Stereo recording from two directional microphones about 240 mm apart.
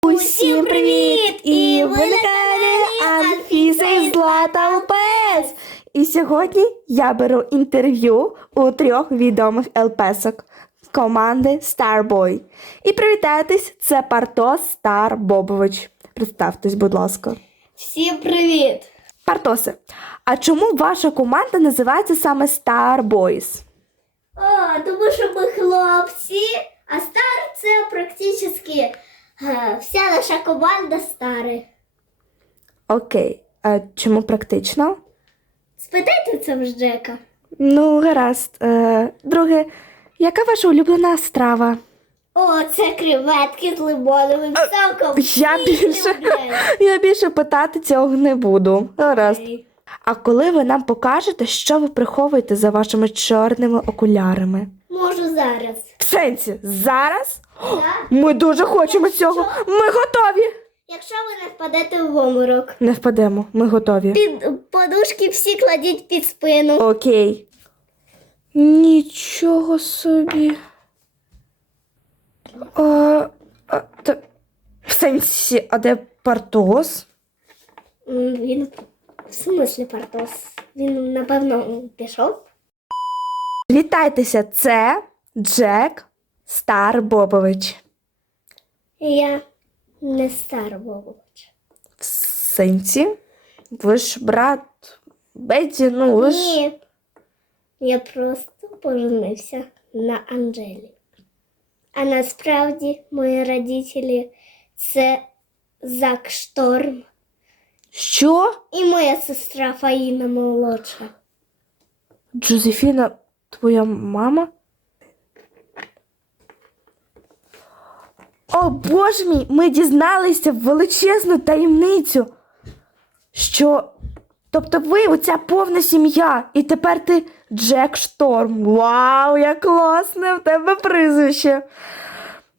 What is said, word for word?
Усім привіт! І ви на каналі Анфіса і Злата ЛПС. І сьогодні я беру інтерв'ю у трьох відомих ЛПСок команди Starboy. І привітайтесь, це Партос Стар Бобович. Представтесь, будь ласка. Всім привіт! Партосе, а чому ваша команда називається саме Starboys? О, тому що ми хлопці, а Стар це практично вся наша команда Стари. Окей, а чому практично? Спитайте це в Джека. Ну, гаразд. Е, друге, яка ваша улюблена страва? О, це креветки з лимоновим соком. Я більше, я більше питати цього не буду. Гаразд. Okay. А коли ви нам покажете, що ви приховуєте за вашими чорними окулярами? Можу зараз. В сенсі? Зараз? Так. Ми дуже хочемо Якщо... цього. Ми готові. Якщо ви не впадете в обморок. Не впадемо, ми готові. Під подушки всі кладіть під спину. Окей. Нічого собі. А, а, та, в сенсі, а де Партос? Він, в смислі Партос? Він, напевно, пішов. Вітайтеся, це Джек Стар Бобович. Я не Стар Бобович. В сенсі? Ви ж брат Бетті, ну ви ж... Ні, я просто поженився на Анжелі. А насправді мої родителі це Зак Шторм. Що? І моя сестра Фаїна молодша. Джозефіна, твоя мама? О, боже мій, ми дізналися величезну таємницю. Що? Тобто ви оця повна сім'я, і тепер ти Джек Шторм. Вау, як класне в тебе прізвище.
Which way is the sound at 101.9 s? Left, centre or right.
Left.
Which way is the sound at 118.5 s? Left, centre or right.
Centre.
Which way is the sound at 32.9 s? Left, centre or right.
Centre.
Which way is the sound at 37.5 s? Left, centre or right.
Centre.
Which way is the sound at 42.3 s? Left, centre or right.
Left.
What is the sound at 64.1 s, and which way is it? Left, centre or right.
A woman's voice, left.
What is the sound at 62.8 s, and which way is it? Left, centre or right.
Speech, centre.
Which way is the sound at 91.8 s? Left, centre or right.
Centre.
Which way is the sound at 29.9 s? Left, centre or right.
Left.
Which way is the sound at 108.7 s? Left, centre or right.
Left.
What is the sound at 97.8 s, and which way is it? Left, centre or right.
Speech, left.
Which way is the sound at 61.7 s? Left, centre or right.
Left.